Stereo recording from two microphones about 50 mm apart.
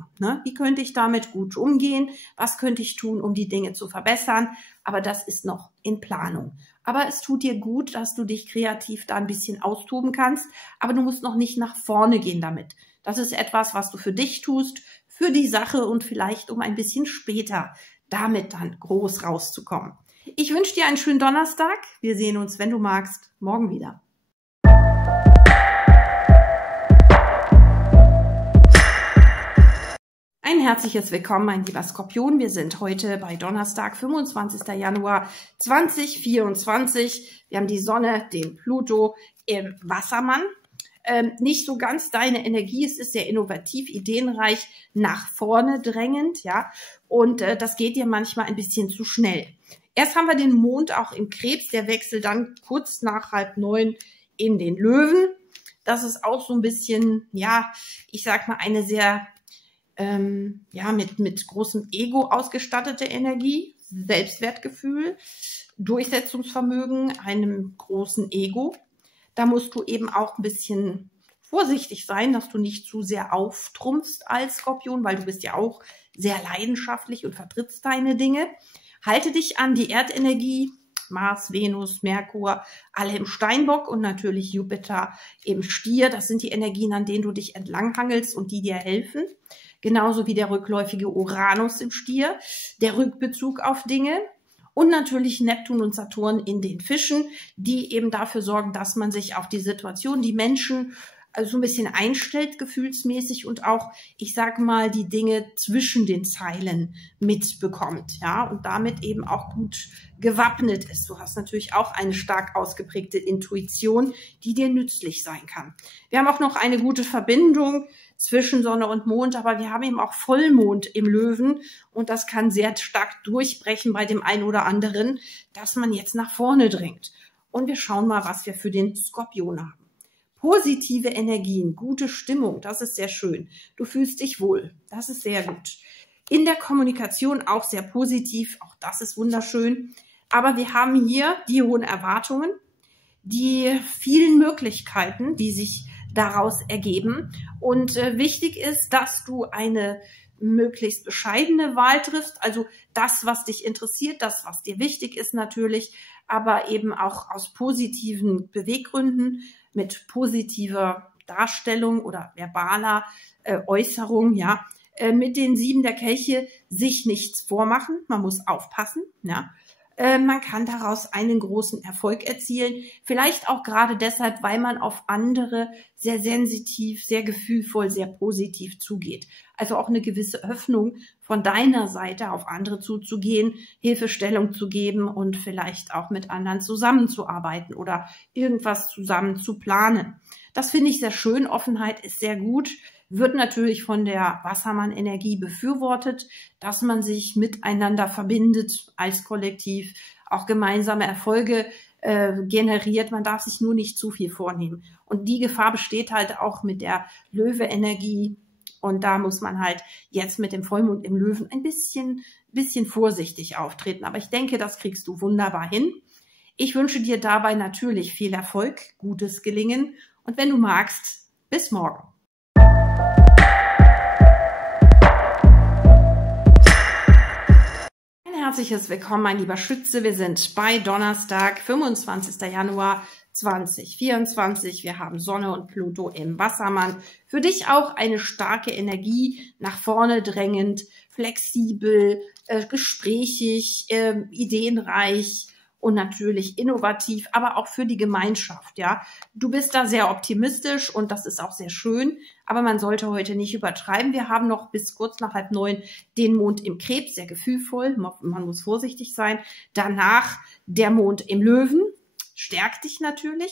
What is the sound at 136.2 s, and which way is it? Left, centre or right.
Speech, right.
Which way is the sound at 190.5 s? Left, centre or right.
Right.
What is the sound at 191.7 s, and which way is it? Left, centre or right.
A woman's voice, right.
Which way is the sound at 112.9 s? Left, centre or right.
Right.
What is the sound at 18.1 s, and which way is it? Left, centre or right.
Speech, right.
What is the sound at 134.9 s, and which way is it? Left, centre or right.
Speech, right.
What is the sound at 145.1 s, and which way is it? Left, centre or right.
A woman's voice, right.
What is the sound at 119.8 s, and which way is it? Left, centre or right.
Speech, right.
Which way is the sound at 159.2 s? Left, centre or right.
Right.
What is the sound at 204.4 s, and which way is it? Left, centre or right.
A woman's voice, right.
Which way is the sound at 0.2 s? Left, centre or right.
Right.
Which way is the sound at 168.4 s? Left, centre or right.
Right.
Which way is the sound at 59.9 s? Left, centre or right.
Centre.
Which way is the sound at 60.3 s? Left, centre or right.
Centre.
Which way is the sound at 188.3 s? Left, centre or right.
Right.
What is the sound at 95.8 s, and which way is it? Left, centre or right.
Speech, right.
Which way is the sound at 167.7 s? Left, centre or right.
Right.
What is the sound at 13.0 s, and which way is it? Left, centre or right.
Speech, right.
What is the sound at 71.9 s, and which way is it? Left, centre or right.
Speech, centre.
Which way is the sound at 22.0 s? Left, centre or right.
Right.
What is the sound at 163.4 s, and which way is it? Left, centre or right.
A woman's voice, right.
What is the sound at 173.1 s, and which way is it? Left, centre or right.
A woman's voice, right.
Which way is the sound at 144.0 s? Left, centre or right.
Right.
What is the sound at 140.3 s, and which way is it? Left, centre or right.
Speech, right.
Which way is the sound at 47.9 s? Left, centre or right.
Right.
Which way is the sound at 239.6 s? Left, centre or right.
Right.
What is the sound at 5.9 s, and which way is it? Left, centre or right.
Speech, right.